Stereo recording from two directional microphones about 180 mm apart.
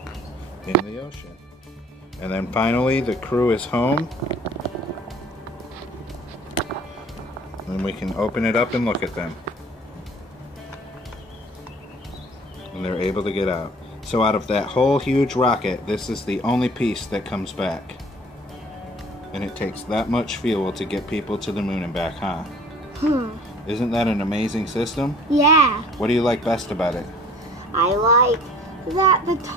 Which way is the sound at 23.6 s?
Centre (ahead or behind).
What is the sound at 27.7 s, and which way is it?
A child's voice, 15° right (ahead or behind).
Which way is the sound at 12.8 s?
30° left (ahead or behind).